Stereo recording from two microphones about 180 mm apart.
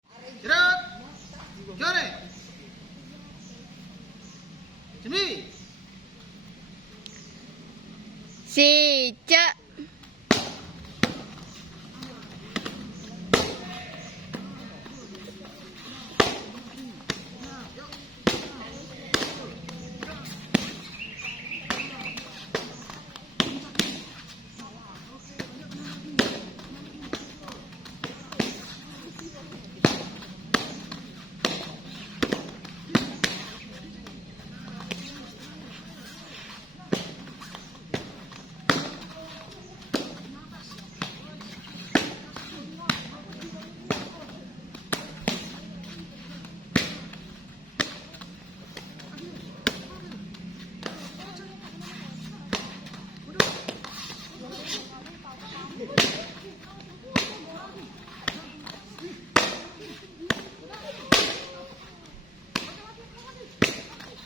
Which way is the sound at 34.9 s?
5° right (ahead or behind).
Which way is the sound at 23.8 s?
Centre (ahead or behind).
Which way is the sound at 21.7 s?
5° right (ahead or behind).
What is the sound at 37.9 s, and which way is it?
Fireworks, centre (ahead or behind).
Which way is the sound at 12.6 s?
5° right (ahead or behind).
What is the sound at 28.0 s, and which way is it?
Music, 5° left (ahead or behind).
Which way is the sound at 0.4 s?
Centre (ahead or behind).